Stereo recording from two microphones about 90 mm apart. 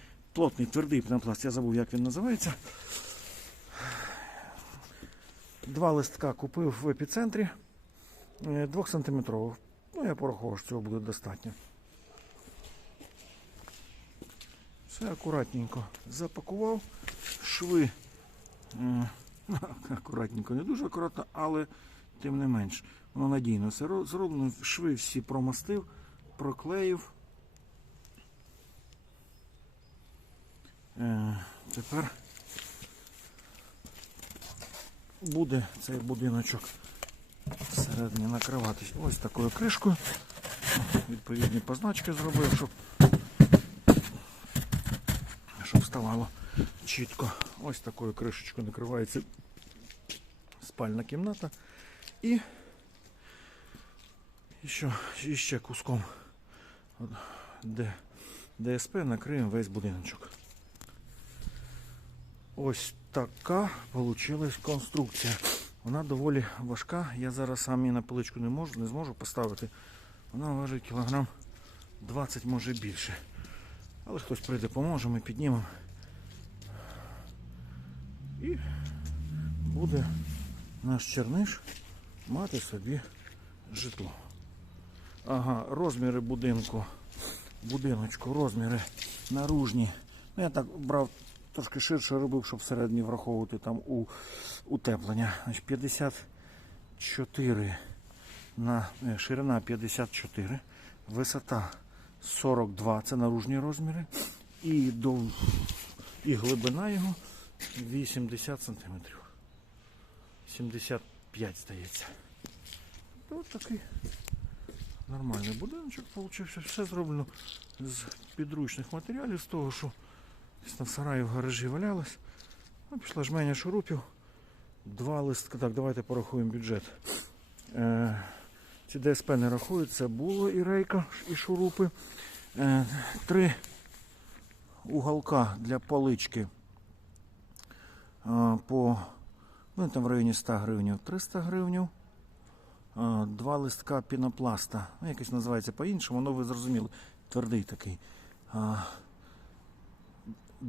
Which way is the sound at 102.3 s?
20° right (ahead or behind).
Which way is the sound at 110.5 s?
20° right (ahead or behind).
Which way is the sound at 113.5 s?
30° right (ahead or behind).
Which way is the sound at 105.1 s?
60° right (ahead or behind).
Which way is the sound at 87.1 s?
25° right (ahead or behind).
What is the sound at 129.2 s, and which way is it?
Speech, 20° right (ahead or behind).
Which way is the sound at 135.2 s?
25° right (ahead or behind).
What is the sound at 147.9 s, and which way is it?
Speech, 70° right (ahead or behind).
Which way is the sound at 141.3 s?
25° right (ahead or behind).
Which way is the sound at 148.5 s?
70° right (ahead or behind).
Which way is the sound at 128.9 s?
15° right (ahead or behind).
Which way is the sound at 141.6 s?
45° right (ahead or behind).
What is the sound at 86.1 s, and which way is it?
Speech, 15° right (ahead or behind).